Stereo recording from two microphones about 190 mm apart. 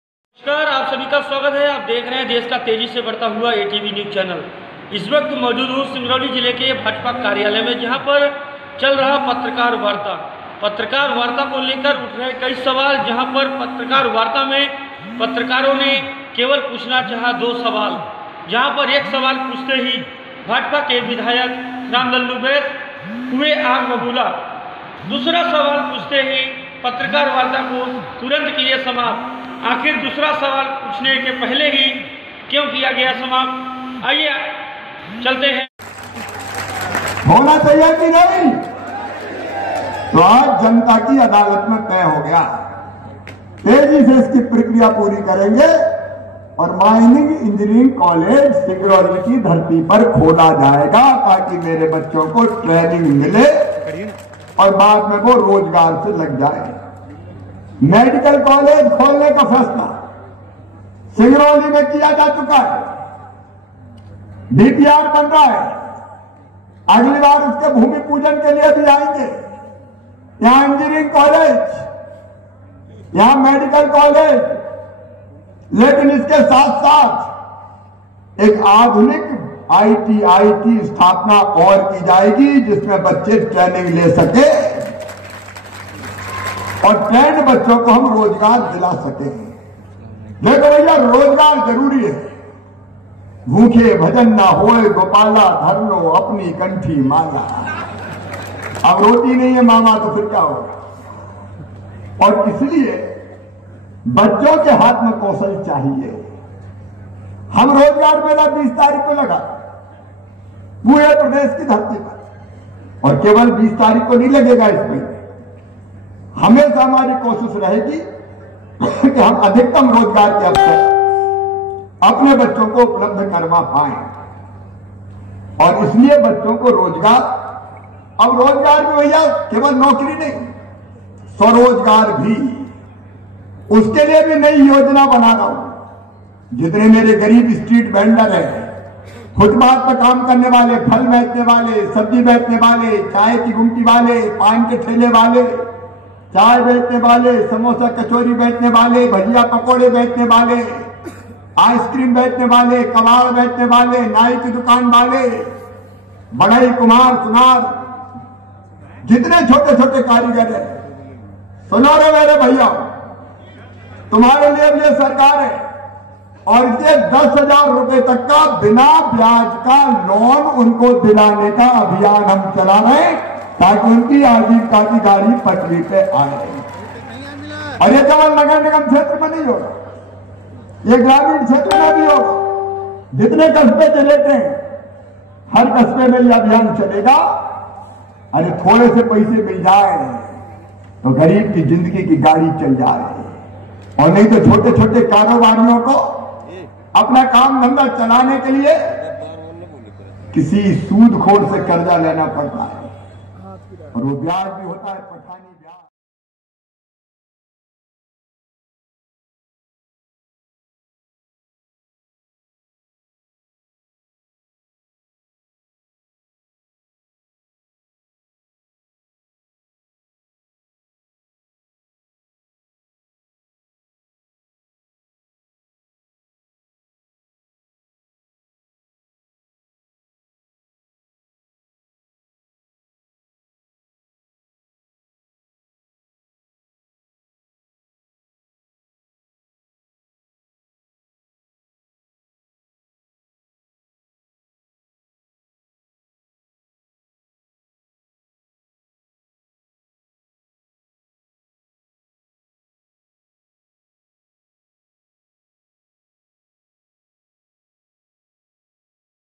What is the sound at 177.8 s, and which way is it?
A man's voice, 40° left (ahead or behind).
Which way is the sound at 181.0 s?
40° left (ahead or behind).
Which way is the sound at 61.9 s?
40° left (ahead or behind).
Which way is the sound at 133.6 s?
40° left (ahead or behind).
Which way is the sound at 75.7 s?
35° left (ahead or behind).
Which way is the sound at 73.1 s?
35° left (ahead or behind).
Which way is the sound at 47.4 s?
40° left (ahead or behind).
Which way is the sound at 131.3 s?
35° left (ahead or behind).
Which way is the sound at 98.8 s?
40° left (ahead or behind).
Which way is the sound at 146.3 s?
40° left (ahead or behind).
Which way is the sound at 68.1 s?
40° left (ahead or behind).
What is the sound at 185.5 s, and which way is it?
A man's voice, 40° left (ahead or behind).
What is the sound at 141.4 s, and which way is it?
A man's voice, 40° left (ahead or behind).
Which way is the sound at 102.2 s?
35° left (ahead or behind).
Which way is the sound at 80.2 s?
35° left (ahead or behind).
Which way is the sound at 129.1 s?
40° left (ahead or behind).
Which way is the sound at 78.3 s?
35° left (ahead or behind).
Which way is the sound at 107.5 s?
35° left (ahead or behind).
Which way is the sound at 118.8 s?
40° left (ahead or behind).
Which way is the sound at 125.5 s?
40° left (ahead or behind).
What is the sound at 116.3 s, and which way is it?
A man's voice, 40° left (ahead or behind).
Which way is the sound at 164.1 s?
40° left (ahead or behind).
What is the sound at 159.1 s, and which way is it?
A man's voice, 40° left (ahead or behind).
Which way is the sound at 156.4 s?
40° left (ahead or behind).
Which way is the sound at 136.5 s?
40° left (ahead or behind).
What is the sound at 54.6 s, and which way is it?
A man's voice, 40° left (ahead or behind).